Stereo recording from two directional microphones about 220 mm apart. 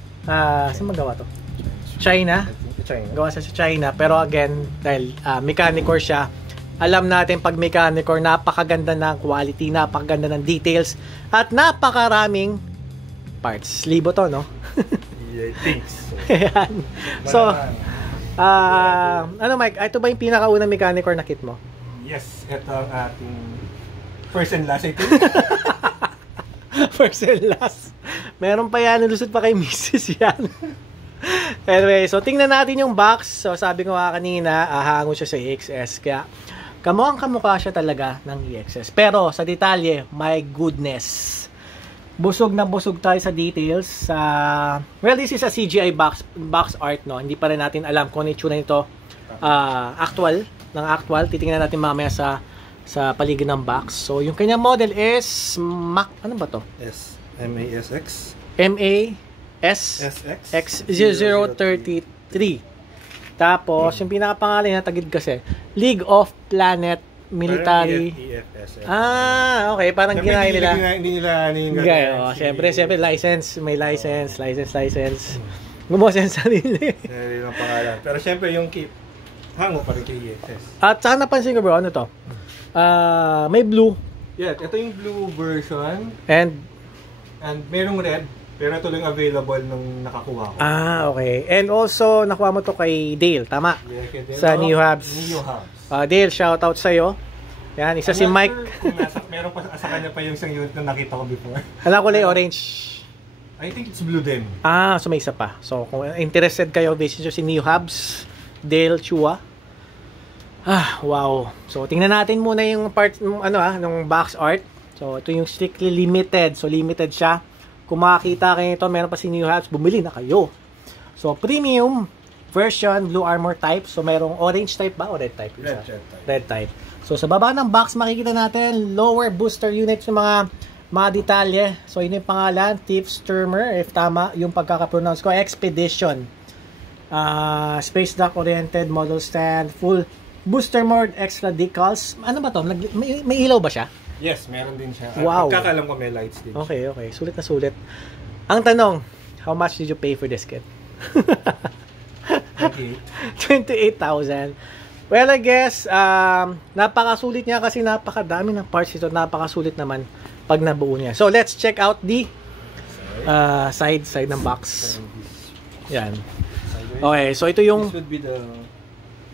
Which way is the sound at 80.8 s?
5° right (ahead or behind).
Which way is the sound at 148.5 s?
Centre (ahead or behind).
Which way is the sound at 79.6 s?
35° right (ahead or behind).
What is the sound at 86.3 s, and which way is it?
Speech, centre (ahead or behind).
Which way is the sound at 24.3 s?
15° right (ahead or behind).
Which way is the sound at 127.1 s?
15° right (ahead or behind).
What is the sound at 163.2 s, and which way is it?
Speech, 20° right (ahead or behind).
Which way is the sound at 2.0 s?
5° left (ahead or behind).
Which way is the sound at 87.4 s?
15° right (ahead or behind).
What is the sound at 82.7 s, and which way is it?
Speech, 30° left (ahead or behind).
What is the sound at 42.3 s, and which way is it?
Speech, 5° right (ahead or behind).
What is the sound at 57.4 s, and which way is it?
Speech, 40° right (ahead or behind).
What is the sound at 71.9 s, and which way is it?
Speech, 35° right (ahead or behind).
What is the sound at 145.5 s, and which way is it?
A man's voice, 45° right (ahead or behind).